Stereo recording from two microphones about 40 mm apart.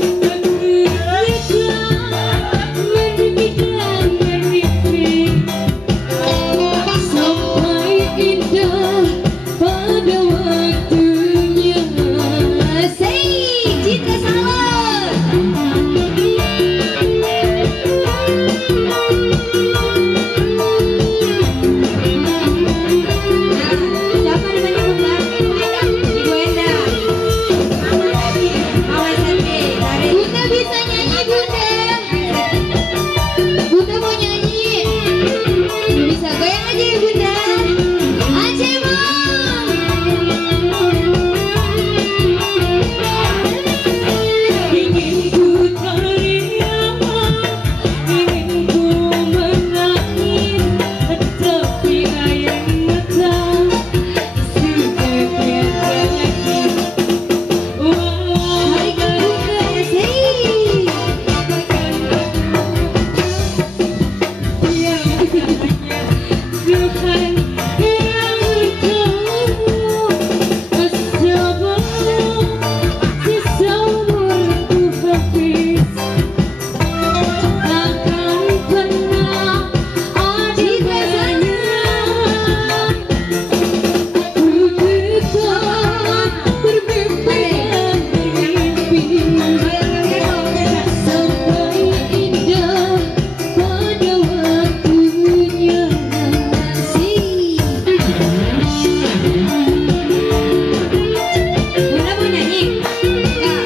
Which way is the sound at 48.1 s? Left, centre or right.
Centre.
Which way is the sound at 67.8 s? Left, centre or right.
Centre.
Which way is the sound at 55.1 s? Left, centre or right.
Centre.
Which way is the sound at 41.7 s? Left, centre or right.
Centre.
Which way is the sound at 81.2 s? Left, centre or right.
Centre.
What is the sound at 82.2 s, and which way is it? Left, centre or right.
Music, right.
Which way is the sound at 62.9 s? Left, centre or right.
Centre.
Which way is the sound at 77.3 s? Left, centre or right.
Centre.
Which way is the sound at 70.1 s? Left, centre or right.
Centre.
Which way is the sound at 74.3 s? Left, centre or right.
Centre.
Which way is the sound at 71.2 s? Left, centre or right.
Centre.